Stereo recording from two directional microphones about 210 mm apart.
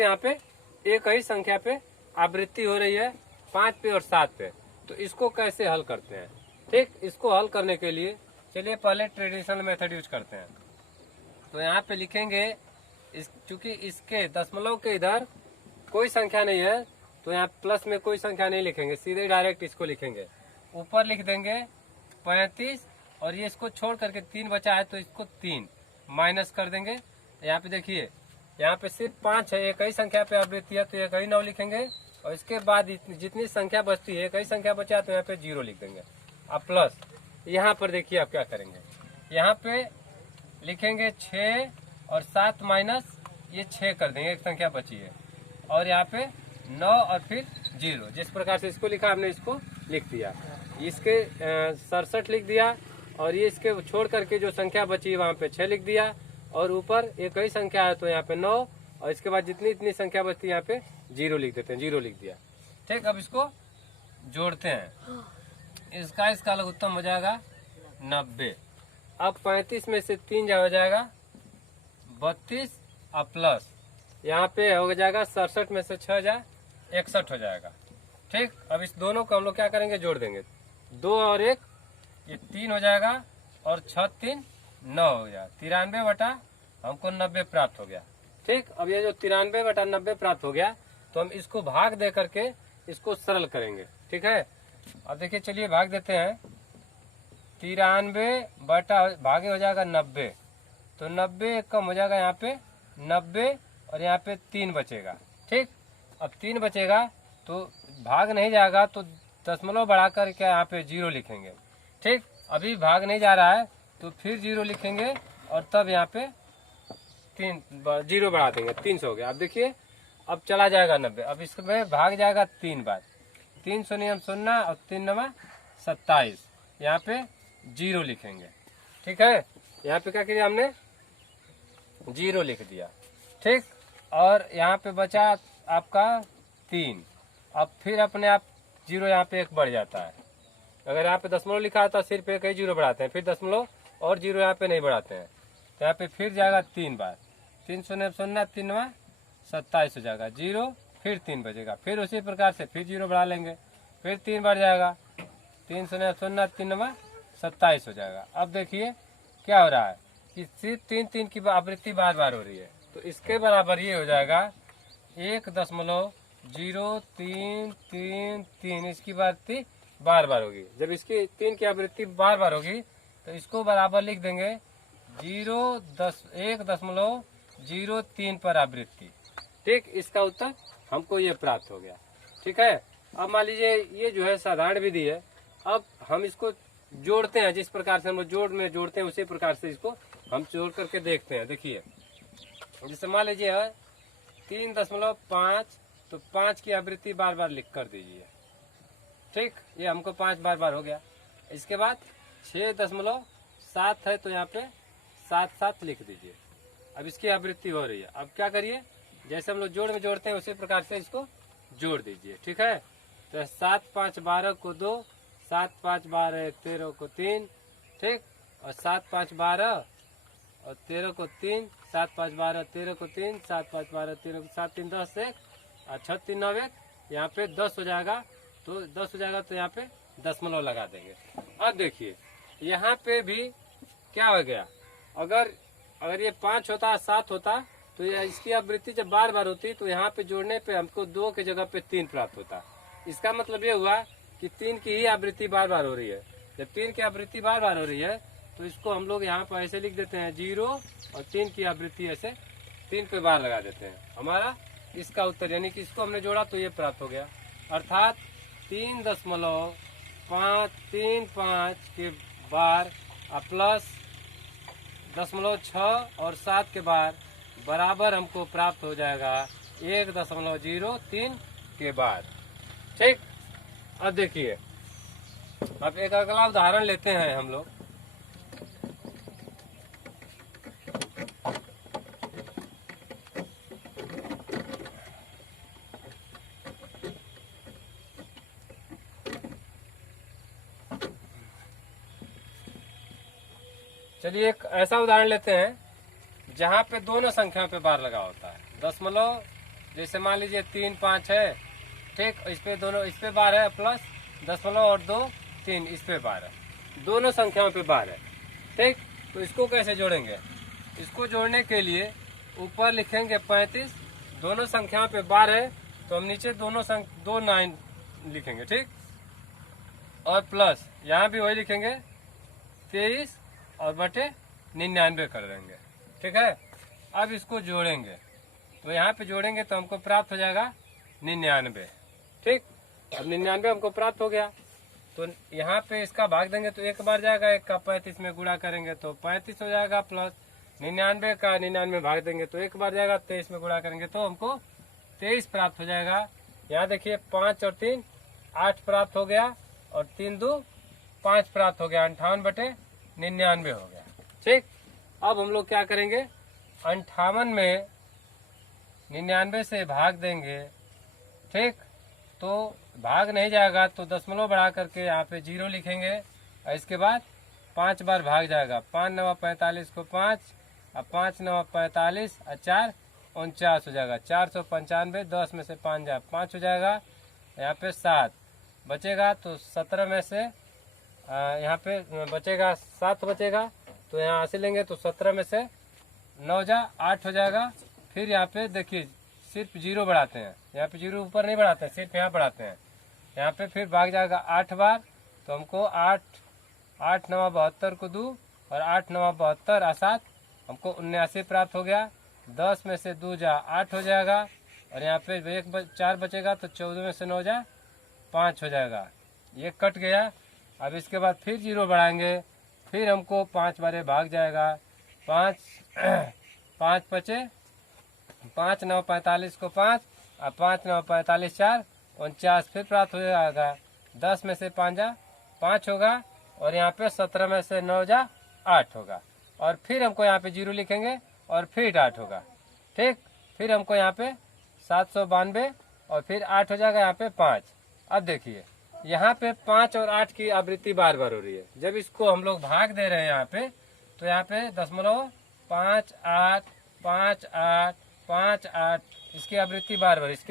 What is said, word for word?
यहाँ पे एक ही संख्या पे आवृत्ति हो रही है पाँच पे और सात पे, तो इसको कैसे हल करते हैं। ठीक, इसको हल करने के लिए चलिए पहले ट्रेडिशनल मेथड यूज करते हैं। तो यहाँ पे लिखेंगे इस, चूंकि इसके दशमलव के इधर कोई संख्या नहीं है तो यहाँ प्लस में कोई संख्या नहीं लिखेंगे, सीधे डायरेक्ट इसको लिखेंगे। ऊपर लिख देंगे पैंतीस और ये इसको छोड़ करके तीन बचा है तो इसको तीन माइनस कर देंगे। यहाँ पे देखिए यहाँ पे सिर्फ पांच है, एक ही संख्या पे आवृत्ति है तो एक ही नौ लिखेंगे और इसके बाद जितनी संख्या बचती है एक ही संख्या बचा तो यहाँ पे जीरो लिख देंगे। अब प्लस यहाँ पर देखिए आप क्या करेंगे, यहाँ पे लिखेंगे छः और सात माइनस ये छः कर देंगे, एक संख्या बची है, और यहाँ पे नौ और फिर जीरो। जिस प्रकार से इसको लिखा हमने इसको लिख दिया, इसके सड़सठ लिख दिया और ये इसके छोड़ करके जो संख्या बची वहाँ पे छः लिख दिया और ऊपर एक ही संख्या है तो यहाँ पे नौ और इसके बाद जितनी इतनी संख्या बचती है यहाँ पे जीरो लिख देते हैं, जीरो लिख दिया। ठीक, अब इसको जोड़ते हैं, इसका इसका लघुत्तम हो जाएगा नब्बे। अब पैंतीस में से तीन जा हो जाएगा बत्तीस और प्लस यहाँ पे हो जाएगा सड़सठ में से छह जा इकसठ हो जाएगा। ठीक, अब इस दोनों को हम लोग क्या करेंगे, जोड़ देंगे, दो और एक ये तीन हो जाएगा और छह तीन नौ हो गया, तिरानवे बटा हमको नब्बे प्राप्त हो गया। ठीक, अब ये जो तिरानवे बटा नब्बे प्राप्त हो गया तो हम इसको भाग दे करके इसको सरल करेंगे। ठीक है, अब देखिए चलिए भाग देते हैं, तिरानवे बटा भागे हो जाएगा नब्बे, तो नब्बे कम हो जाएगा यहाँ पे नब्बे और यहाँ पे तीन बचेगा। ठीक, अब तीन बचेगा तो भाग नहीं जाएगा तो दशमलव बढ़ाकर क्या यहाँ पे जीरो लिखेंगे। ठीक, अभी भाग नहीं जा रहा है तो फिर जीरो लिखेंगे और तब यहाँ पे तीन जीरो बढ़ा देंगे, तीन सौ हो गया। अब देखिए अब चला जाएगा नब्बे, अब इसमें भाग जाएगा तीन बार, तीन सौ नियम सुनना और तीन नवा सत्ताईस, यहाँ पे जीरो लिखेंगे। ठीक है, यहाँ पे क्या किया हमने जीरो लिख दिया। ठीक, और यहाँ पे बचा आपका तीन, अब फिर अपने आप जीरो यहाँ पे एक बढ़ जाता है। अगर यहाँ पे दशमलव लिखा है तो सिर्फ एक ही जीरो बढ़ाते हैं, फिर दशमलव और जीरो यहाँ पे नहीं बढ़ाते हैं, तो यहाँ पे फिर जाएगा तीन बार, तीन शून्य शून्य तीन नवा सत्ताईस हो जाएगा, जीरो फिर तीन बचेगा, फिर उसी प्रकार से फिर जीरो बढ़ा लेंगे, फिर तीन बढ़ जाएगा, तीन शून्य शून्य तीन नवा सत्ताईस हो जाएगा। अब देखिए क्या हो रहा है कि सिर्फ तीन तीन की आवृत्ति बार बार हो रही है, तो इसके बराबर ये हो जाएगा एक दशमलव जीरो तीन तीन तीन, इसकी आवृत्ति बार बार होगी। जब इसकी तीन की आवृत्ति बार बार होगी तो इसको बराबर लिख देंगे जीरो दस एक दशमलव जीरो तीन पर आवृत्ति। ठीक, इसका उत्तर हमको ये प्राप्त हो गया। ठीक है, अब मान लीजिए ये जो है साधारण विधि है, अब हम इसको जोड़ते हैं, जिस प्रकार से हम जोड़ में जोड़ते हैं उसी प्रकार से इसको हम जोड़ करके देखते हैं। देखिए जैसे मान लीजिए है तीन दशमलव पाँच, तो पाँच की आवृत्ति बार बार लिख कर दीजिए। ठीक, ये हमको पाँच बार बार हो गया। इसके बाद छः दशमलव सात है तो यहाँ पे सात सात लिख दीजिए, अब इसकी आवृत्ति हो रही है। अब क्या करिए, जैसे हम लोग जोड़ में जोड़ते हैं उसी प्रकार से इसको जोड़ दीजिए। ठीक है, तो सात पाँच बारह को दो, सात पाँच बारह तेरह को तीन, ठीक, और सात पाँच बारह और तेरह को तीन, सात पाँच बारह तेरह को तीन, सात पाँच बारह तेरह को सात तीन दस एक छत तीन नौ एक, यहाँ पे दस हो जाएगा, तो दस हो जाएगा तो यहाँ पे दशमलव लगा देंगे। अब देखिए यहाँ पे भी क्या हो गया, अगर अगर ये पाँच होता सात होता तो ये इसकी आवृत्ति जब बार बार होती तो यहाँ पे जोड़ने पे हमको दो के जगह पे तीन प्राप्त होता। इसका मतलब ये हुआ कि तीन की ही आवृत्ति बार बार हो रही है। जब तीन की आवृत्ति बार बार हो रही है तो इसको हम लोग यहाँ पर ऐसे लिख देते हैं जीरो और तीन की आवृत्ति ऐसे तीन पे बार लगा देते हैं। हमारा इसका उत्तर यानी कि इसको हमने जोड़ा तो ये प्राप्त हो गया, अर्थात तीन दशमलव पाँच तीन पाँच के बार प्लस दशमलव छः और सात के बार बराबर हमको प्राप्त हो जाएगा एक दशमलव जीरो तीन के बाद। ठीक, अब देखिए अब एक अगला उदाहरण लेते हैं हम लोग। चलिए एक ऐसा उदाहरण लेते हैं जहाँ पे दोनों संख्या पे बार लगा होता है। दशमलव जैसे मान लीजिए तीन पाँच है, ठीक, इस पे दोनों इस पे बार है, प्लस दशमलव और दो तीन इस पे बार है, दोनों संख्याओं पे बार है। ठीक, तो इसको कैसे जोड़ेंगे? इसको जोड़ने के लिए ऊपर लिखेंगे पैंतीस, दोनों संख्याओं पे बार है तो हम नीचे दोनों संख दो नाइन लिखेंगे। ठीक, और प्लस यहाँ भी वही लिखेंगे तेईस और बटे निन्यानवे कर देंगे। ठीक है, अब इसको जोड़ेंगे तो यहाँ पे जोड़ेंगे तो हमको प्राप्त हो जाएगा निन्यानवे। ठीक, अब निन्यानवे हमको प्राप्त हो गया तो यहाँ पे इसका भाग देंगे तो एक बार जाएगा, एक का पैंतीस में गुणा करेंगे तो पैंतीस हो जाएगा, प्लस निन्यानवे का निन्यानवे भाग देंगे तो एक बार जाएगा, तेईस में गुणा करेंगे तो हमको तेईस प्राप्त हो जाएगा। यहाँ देखिए पाँच और तीन आठ प्राप्त हो गया और तीन दो पाँच प्राप्त हो गया, अंठावन बटे निन्यानवे हो गया। ठीक, अब हम लोग क्या करेंगे, अंठावन में निन्यानवे से भाग देंगे। ठीक, तो भाग नहीं जाएगा तो दशमलव बढ़ा करके यहाँ पे जीरो लिखेंगे और इसके बाद पांच बार भाग जाएगा, पाँच नवा पैंतालीस को पाँच और पाँच नवा पैंतालीस और चार उनचास हो जाएगा, चार सौ पंचानवे, दस में से पाँच जाए पाँच हो जाएगा, यहाँ पे सात बचेगा तो सत्रह में से यहाँ पे बचेगा सात बचेगा तो यहाँ से लेंगे तो सत्रह में से नौ जा आठ हो जाएगा। फिर यहाँ पे देखिए सिर्फ जीरो बढ़ाते हैं, यहाँ पे जीरो ऊपर नहीं बढ़ाते हैं, सिर्फ यहाँ बढ़ाते हैं। यहाँ पे फिर भाग जाएगा आठ बार तो हमको आठ आठ नवा बहत्तर को दो और आठ नवा बहत्तर और सात हमको उन्यासी प्राप्त हो गया। दस में से दो जा आठ हो जाएगा और यहाँ पे एक बच, चार बचेगा तो चौदह में से नौ जा पाँच हो जाएगा, ये कट गया। अब इसके बाद फिर जीरो बढ़ाएंगे, फिर हमको पाँच बारे भाग जाएगा, पाँच पाँच बचे, पाँच नौ पैंतालीस को पाँच और पाँच नौ पैंतालीस चार उनचास फिर प्राप्त हो जाएगा। दस में से पाँच जा पाँच होगा और यहाँ पे सत्रह में से नौ जा आठ होगा और फिर हमको यहाँ पे जीरो लिखेंगे और फिर आठ होगा। ठीक, फिर हमको यहाँ पे सात सौ बानवे और फिर आठ हो जाएगा, यहाँ पे पाँच। अब देखिए यहाँ पे पाँच और आठ की आवृत्ति बार बार हो रही है। जब इसको हम लोग भाग दे रहे हैं यहाँ पे तो यहाँ पे दशमलव पाँच आठ पाँच आठ पाँच आठ इसकी आवृत्ति बार बार इसके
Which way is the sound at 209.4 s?
15° right (ahead or behind).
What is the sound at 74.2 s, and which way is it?
Speech, 10° right (ahead or behind).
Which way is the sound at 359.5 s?
5° right (ahead or behind).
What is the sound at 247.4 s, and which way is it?
Speech, 35° left (ahead or behind).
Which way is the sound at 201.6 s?
30° left (ahead or behind).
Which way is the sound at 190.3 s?
15° right (ahead or behind).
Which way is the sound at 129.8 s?
5° right (ahead or behind).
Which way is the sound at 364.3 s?
5° right (ahead or behind).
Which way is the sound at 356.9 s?
30° left (ahead or behind).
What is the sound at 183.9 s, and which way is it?
Speech, 10° right (ahead or behind).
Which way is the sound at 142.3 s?
5° right (ahead or behind).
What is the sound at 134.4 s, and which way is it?
Speech, centre (ahead or behind).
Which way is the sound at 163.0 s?
5° right (ahead or behind).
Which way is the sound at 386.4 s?
Centre (ahead or behind).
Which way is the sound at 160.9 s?
Centre (ahead or behind).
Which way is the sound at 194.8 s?
35° left (ahead or behind).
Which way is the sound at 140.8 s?
5° right (ahead or behind).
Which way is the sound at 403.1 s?
Centre (ahead or behind).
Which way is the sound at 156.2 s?
Centre (ahead or behind).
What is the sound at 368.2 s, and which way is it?
Speech, centre (ahead or behind).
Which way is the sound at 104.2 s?
Centre (ahead or behind).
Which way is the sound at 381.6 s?
5° right (ahead or behind).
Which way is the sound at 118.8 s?
10° right (ahead or behind).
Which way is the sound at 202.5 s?
15° right (ahead or behind).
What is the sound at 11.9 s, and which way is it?
Speech, 10° right (ahead or behind).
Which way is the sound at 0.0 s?
15° right (ahead or behind).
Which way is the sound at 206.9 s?
15° right (ahead or behind).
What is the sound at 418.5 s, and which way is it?
A man's voice, centre (ahead or behind).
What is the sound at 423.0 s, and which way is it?
A man's voice, centre (ahead or behind).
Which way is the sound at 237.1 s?
15° right (ahead or behind).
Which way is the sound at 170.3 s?
5° right (ahead or behind).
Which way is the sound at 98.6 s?
Centre (ahead or behind).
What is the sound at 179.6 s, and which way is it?
Speech, 10° right (ahead or behind).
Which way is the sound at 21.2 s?
10° right (ahead or behind).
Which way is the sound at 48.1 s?
10° right (ahead or behind).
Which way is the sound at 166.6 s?
Centre (ahead or behind).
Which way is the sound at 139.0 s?
Centre (ahead or behind).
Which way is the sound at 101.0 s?
Centre (ahead or behind).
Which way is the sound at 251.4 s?
10° right (ahead or behind).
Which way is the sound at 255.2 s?
35° left (ahead or behind).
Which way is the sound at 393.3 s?
5° right (ahead or behind).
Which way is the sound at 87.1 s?
10° right (ahead or behind).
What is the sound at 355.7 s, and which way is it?
Speech, 10° right (ahead or behind).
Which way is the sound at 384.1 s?
30° left (ahead or behind).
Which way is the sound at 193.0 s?
30° left (ahead or behind).